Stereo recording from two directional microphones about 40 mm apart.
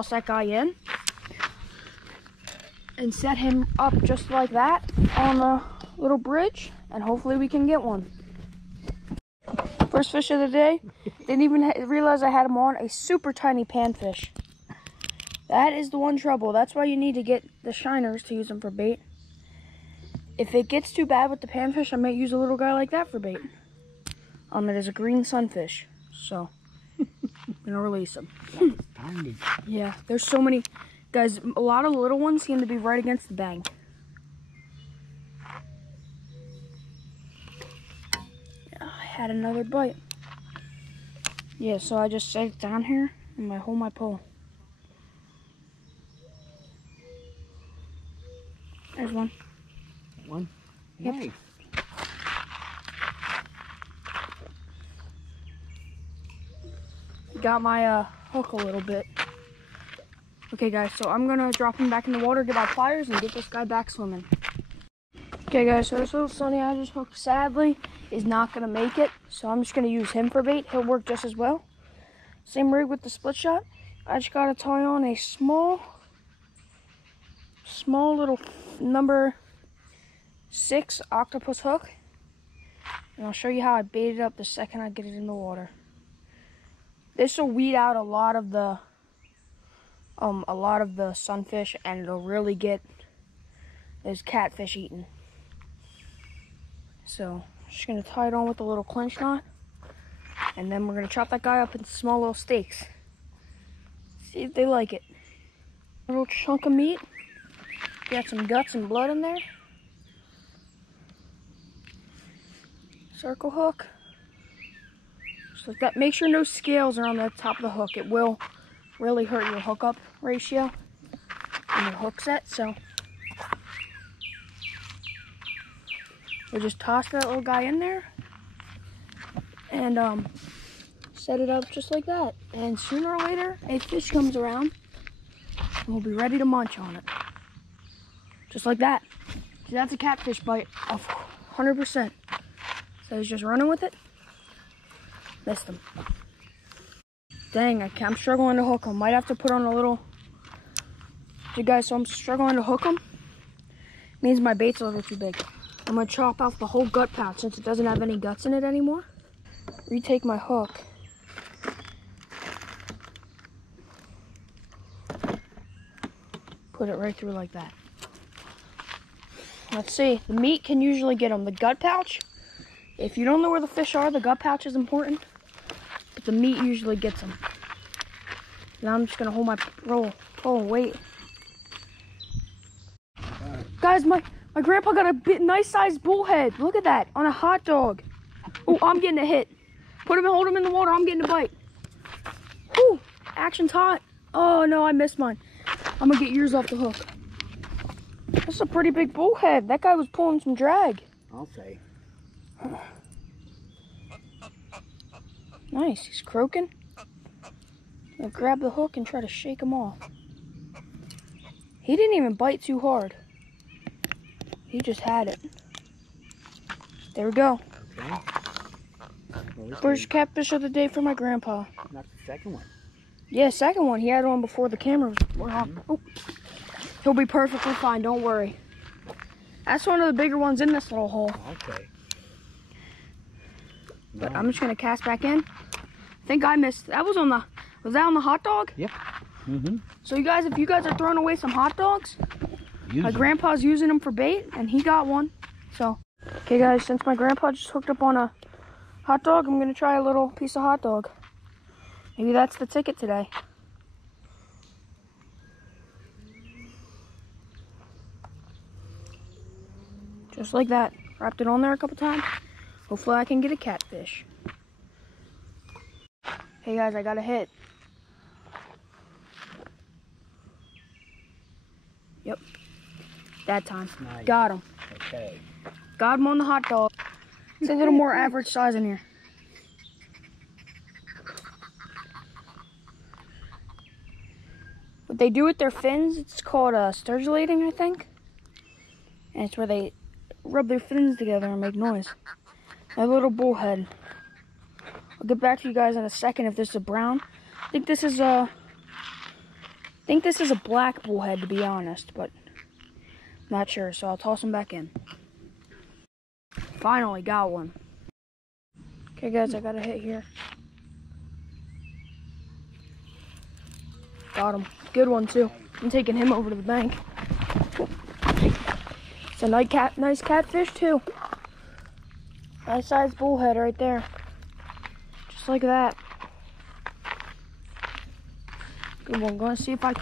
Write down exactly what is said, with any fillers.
that guy in and set him up just like that on a little bridge, and hopefully we can get one. First fish of the day. Didn't even realize I had him on. A super tiny panfish. That is the one trouble. That's why you need to get the shiners to use them for bait. If it gets too bad with the panfish, I might use a little guy like that for bait. Um, it is a green sunfish, so I'm gonna release them. Yeah, there's so many guys. A lot of the little ones seem to be right against the bank. Yeah, I had another bite. Yeah, so I just set it down here and I hold my pole. There's one. One? Yep. Nice. Got my uh, hook a little bit. Okay guys, so I'm gonna drop him back in the water, get my pliers, and get this guy back swimming. Okay guys, so this little Sunny I just hooked, sadly, is not gonna make it. So I'm just gonna use him for bait. He'll work just as well. Same rig with the split shot. I just gotta tie on a small, small little number six octopus hook. And I'll show you how I bait it up the second I get it in the water. This will weed out a lot of the um a lot of the sunfish, and it'll really get this catfish eaten. So I'm just gonna tie it on with a little clinch knot, and then we're gonna chop that guy up into small little steaks. See if they like it. A little chunk of meat. Got some guts and blood in there. Circle hook. Just like that. Make sure no scales are on the top of the hook. It will really hurt your hookup ratio and your hook set. So we'll just toss that little guy in there and um, set it up just like that. And sooner or later, a fish comes around and we'll be ready to munch on it. Just like that. See, that's a catfish bite of one hundred percent. So he's just running with it. Missed him. Dang, I can't, I'm struggling to hook him. Might have to put on a little... Hey guys, so I'm struggling to hook him. Means my bait's a little too big. I'm gonna chop off the whole gut pouch since it doesn't have any guts in it anymore. Retake my hook. Put it right through like that. Let's see, the meat can usually get them. The gut pouch, if you don't know where the fish are, the gut pouch is important, but the meat usually gets them. Now I'm just gonna hold my roll, pole and wait. Guys, my, my grandpa got a bit nice sized bullhead. Look at that on a hot dog. Oh, I'm getting a hit. Put him and hold him in the water. I'm getting a bite. Whew, action's hot. Oh no, I missed mine. I'm gonna get yours off the hook. That's a pretty big bullhead. That guy was pulling some drag. I'll say. Nice, he's croaking. I'm gonna grab the hook and try to shake him off. He didn't even bite too hard. He just had it. There we go. Okay. Well, first catfish of the day for my grandpa. Not the second one. Yeah, second one. He had it on before the camera was mm-hmm. Oh. He'll be perfectly fine, don't worry. That's one of the bigger ones in this little hole. Okay. But no. I'm just gonna cast back in. I think I missed. That was on the. Was that on the hot dog? Yep. Mm-hmm. So you guys, if you guys are throwing away some hot dogs, Use my them. grandpa's using them for bait, and he got one. So, okay, guys, since my grandpa just hooked up on a hot dog, I'm gonna try a little piece of hot dog. Maybe that's the ticket today. Just like that. Wrapped it on there a couple times. Hopefully I can get a catfish. Hey guys, I got a hit. Yep. That time. Nice. Got him. Okay. Got him on the hot dog. It's a little more average size in here. What they do with their fins, it's called uh, sturgillating, I think. And it's where they rub their fins together and make noise. A little bullhead. I'll get back to you guys in a second if this is a brown. I think this is a, I think this is a black bullhead, to be honest, but I'm not sure, so I'll toss them back in. Finally got one. Okay guys, I got a hit here. Got him. Good one too. I'm taking him over to the bank. It's a nice cat, nice catfish too. Nice sized bullhead right there. Just like that. Good one. Gonna see if I can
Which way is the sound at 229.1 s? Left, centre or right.
Right.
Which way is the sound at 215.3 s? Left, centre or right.
Centre.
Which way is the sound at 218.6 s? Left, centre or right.
Centre.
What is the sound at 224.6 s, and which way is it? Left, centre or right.
Speech, centre.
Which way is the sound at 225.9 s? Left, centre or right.
Right.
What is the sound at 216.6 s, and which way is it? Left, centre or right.
Dog, centre.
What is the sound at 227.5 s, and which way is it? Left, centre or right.
Speech, centre.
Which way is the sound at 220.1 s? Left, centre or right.
Centre.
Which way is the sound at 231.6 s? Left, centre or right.
Centre.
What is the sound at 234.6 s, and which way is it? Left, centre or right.
Speech, right.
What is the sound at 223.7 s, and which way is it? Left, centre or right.
Speech, centre.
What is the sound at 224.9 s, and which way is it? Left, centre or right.
Speech, centre.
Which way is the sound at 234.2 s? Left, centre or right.
Centre.